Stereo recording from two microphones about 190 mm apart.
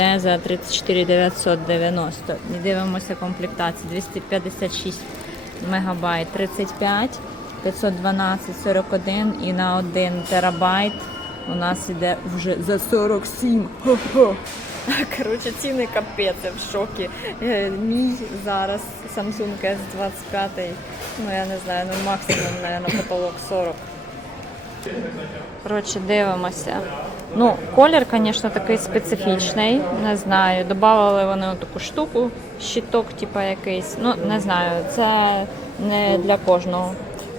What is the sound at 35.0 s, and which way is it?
Speech, 20° left (ahead or behind).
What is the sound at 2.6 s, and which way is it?
A woman's voice, 10° left (ahead or behind).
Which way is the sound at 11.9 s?
20° left (ahead or behind).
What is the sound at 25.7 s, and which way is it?
A woman's voice, centre (ahead or behind).